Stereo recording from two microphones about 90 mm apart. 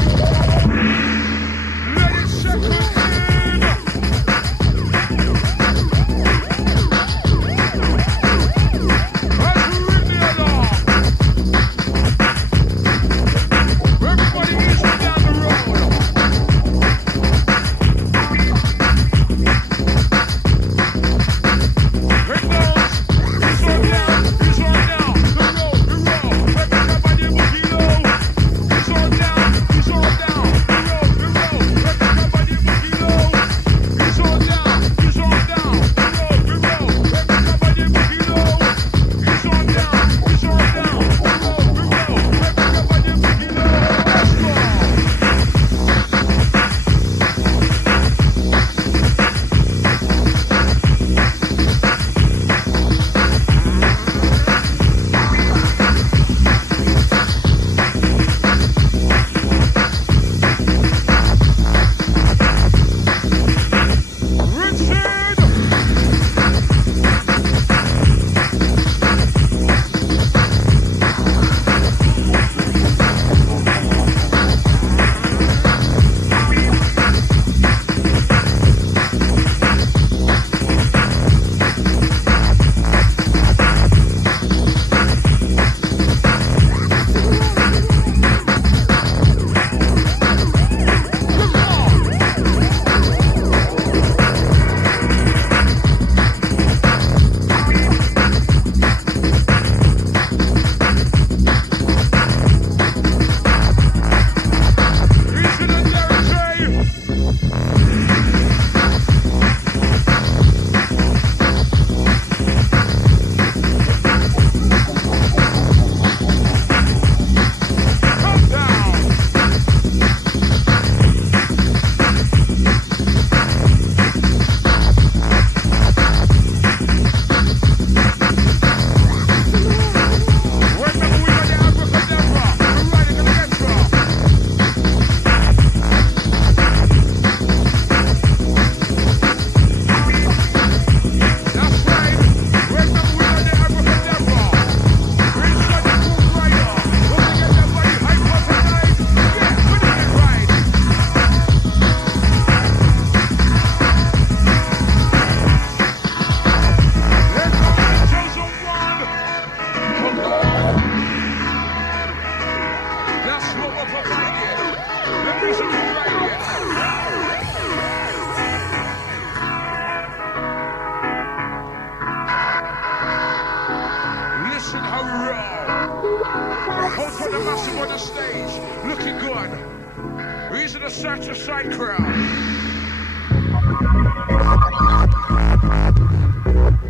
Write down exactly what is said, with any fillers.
Hold for the massive on the stage, looking good. These are the side-to-side crowd.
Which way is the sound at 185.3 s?
30° left (ahead or behind).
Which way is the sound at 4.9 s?
35° left (ahead or behind).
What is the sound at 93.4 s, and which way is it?
Music, 40° left (ahead or behind).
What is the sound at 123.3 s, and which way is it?
Music, 35° left (ahead or behind).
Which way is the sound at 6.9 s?
50° left (ahead or behind).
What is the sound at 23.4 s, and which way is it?
Music, 30° left (ahead or behind).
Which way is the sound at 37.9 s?
35° left (ahead or behind).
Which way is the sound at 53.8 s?
35° left (ahead or behind).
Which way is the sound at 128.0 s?
35° left (ahead or behind).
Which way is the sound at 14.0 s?
45° left (ahead or behind).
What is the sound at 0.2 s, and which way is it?
Music, 35° left (ahead or behind).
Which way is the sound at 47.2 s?
35° left (ahead or behind).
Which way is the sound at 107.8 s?
35° left (ahead or behind).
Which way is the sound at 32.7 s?
35° left (ahead or behind).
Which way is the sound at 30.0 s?
45° left (ahead or behind).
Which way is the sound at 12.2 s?
30° left (ahead or behind).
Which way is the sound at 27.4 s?
35° left (ahead or behind).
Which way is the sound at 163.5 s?
40° left (ahead or behind).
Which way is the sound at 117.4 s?
35° left (ahead or behind).